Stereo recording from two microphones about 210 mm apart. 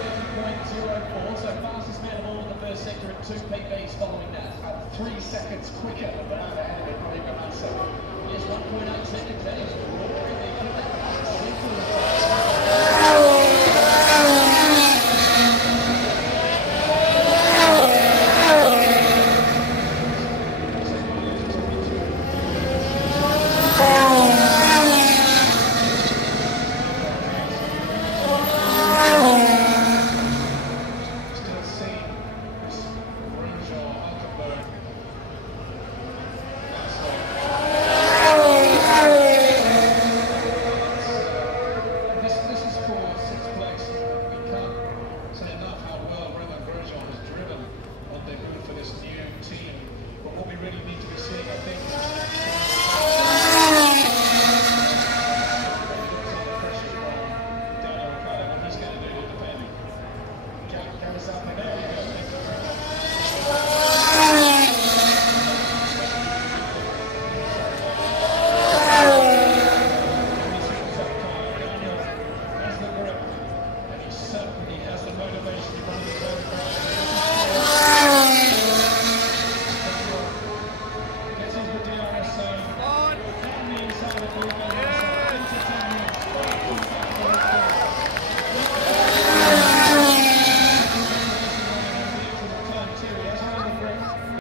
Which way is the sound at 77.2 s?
20° left (ahead or behind).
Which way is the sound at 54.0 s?
55° right (ahead or behind).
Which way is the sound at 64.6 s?
50° right (ahead or behind).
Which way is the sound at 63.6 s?
25° left (ahead or behind).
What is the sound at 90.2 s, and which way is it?
Vehicle, 50° right (ahead or behind).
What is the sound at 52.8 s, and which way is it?
Vehicle, 25° left (ahead or behind).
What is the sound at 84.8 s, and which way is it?
Run, 50° right (ahead or behind).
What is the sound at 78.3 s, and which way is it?
Music, 50° right (ahead or behind).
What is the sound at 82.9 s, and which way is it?
Basketball bounce, 50° right (ahead or behind).